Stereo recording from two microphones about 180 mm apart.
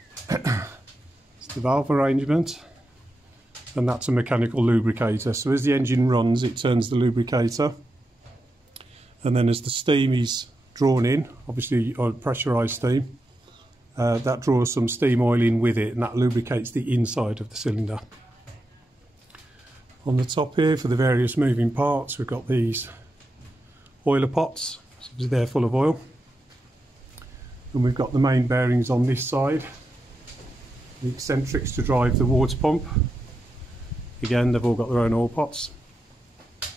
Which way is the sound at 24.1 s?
5° right (ahead or behind).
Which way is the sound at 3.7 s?
5° right (ahead or behind).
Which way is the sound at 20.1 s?
25° right (ahead or behind).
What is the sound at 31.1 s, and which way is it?
Speech, 15° right (ahead or behind).